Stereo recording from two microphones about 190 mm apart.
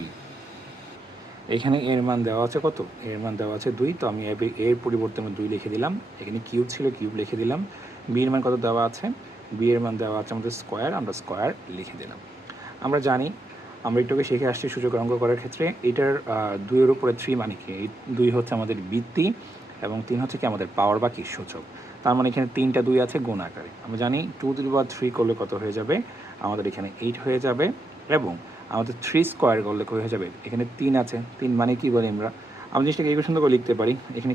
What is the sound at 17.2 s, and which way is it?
Speech, 15° right (ahead or behind).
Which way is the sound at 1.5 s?
25° right (ahead or behind).